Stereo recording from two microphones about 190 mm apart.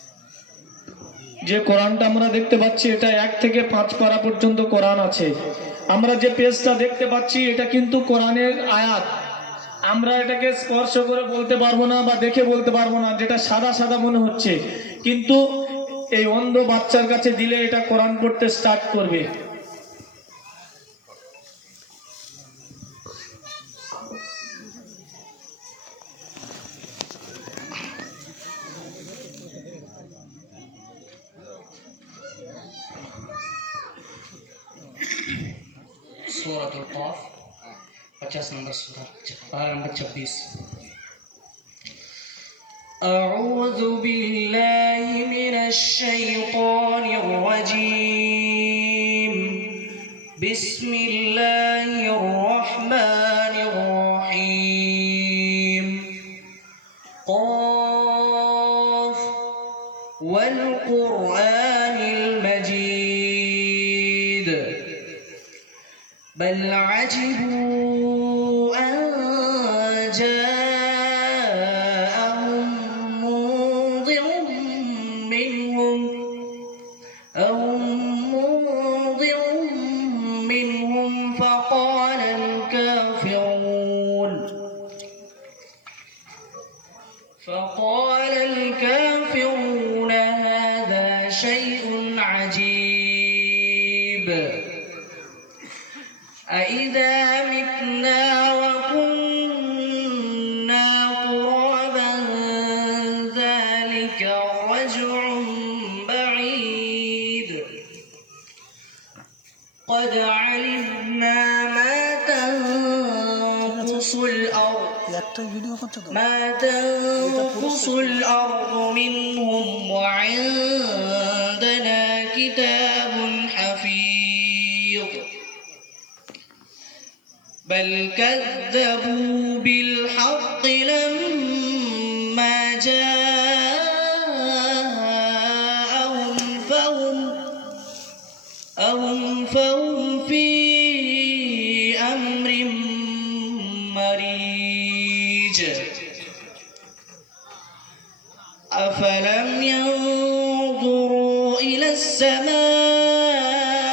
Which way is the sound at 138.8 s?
60° right (ahead or behind).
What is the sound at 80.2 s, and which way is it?
Mantra, 50° right (ahead or behind).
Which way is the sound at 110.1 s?
45° right (ahead or behind).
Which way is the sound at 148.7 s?
65° right (ahead or behind).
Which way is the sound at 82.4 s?
50° right (ahead or behind).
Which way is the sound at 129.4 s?
50° right (ahead or behind).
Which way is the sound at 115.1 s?
20° left (ahead or behind).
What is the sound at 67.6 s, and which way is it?
Music, 50° right (ahead or behind).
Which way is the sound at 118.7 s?
45° right (ahead or behind).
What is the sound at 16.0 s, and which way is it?
A man's voice, 50° right (ahead or behind).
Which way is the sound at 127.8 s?
65° right (ahead or behind).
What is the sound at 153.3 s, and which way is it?
Music, 65° right (ahead or behind).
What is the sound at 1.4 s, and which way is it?
A man's voice, 60° right (ahead or behind).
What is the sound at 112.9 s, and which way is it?
Music, 50° right (ahead or behind).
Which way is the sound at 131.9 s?
65° right (ahead or behind).